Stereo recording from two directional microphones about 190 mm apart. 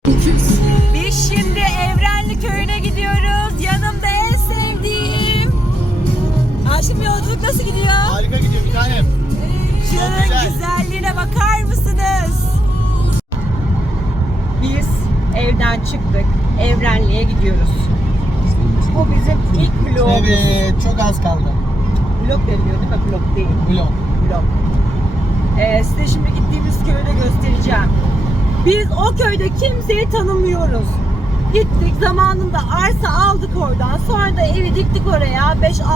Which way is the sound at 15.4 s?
5° left (ahead or behind).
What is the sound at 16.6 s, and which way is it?
Speech, 5° left (ahead or behind).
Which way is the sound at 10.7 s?
Centre (ahead or behind).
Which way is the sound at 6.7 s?
30° left (ahead or behind).